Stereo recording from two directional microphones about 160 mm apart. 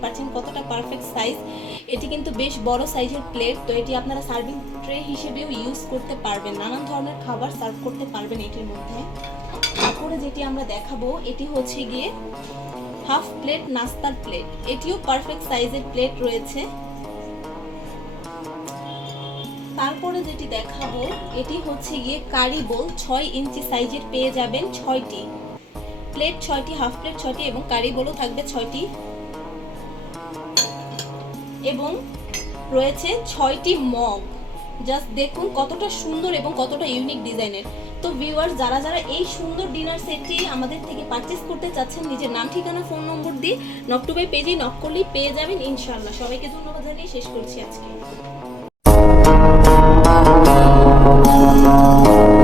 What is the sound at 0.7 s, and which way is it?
A woman's voice, 40° left (ahead or behind).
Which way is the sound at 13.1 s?
35° left (ahead or behind).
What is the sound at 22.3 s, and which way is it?
A woman's voice, 20° left (ahead or behind).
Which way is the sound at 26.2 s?
40° left (ahead or behind).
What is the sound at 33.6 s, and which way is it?
A woman's voice, 30° left (ahead or behind).